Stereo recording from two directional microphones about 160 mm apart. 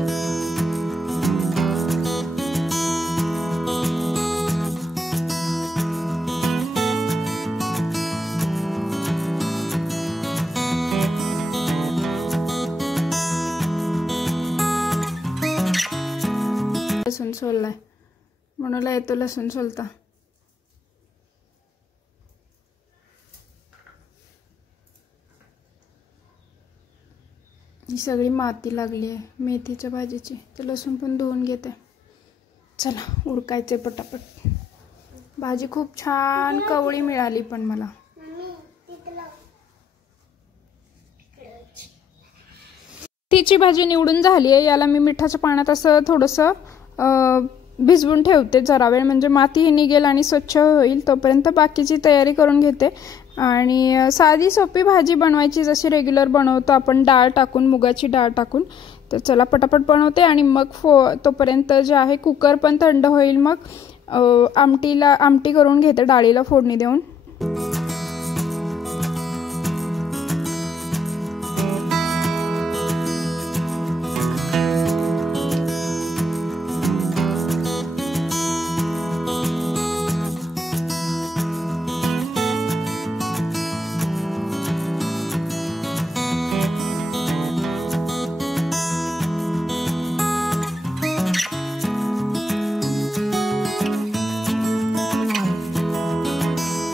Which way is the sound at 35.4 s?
20° left (ahead or behind).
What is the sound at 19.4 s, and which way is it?
A woman's voice, 15° left (ahead or behind).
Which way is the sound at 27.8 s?
20° left (ahead or behind).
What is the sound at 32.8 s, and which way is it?
A woman's voice, 25° left (ahead or behind).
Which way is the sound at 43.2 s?
35° left (ahead or behind).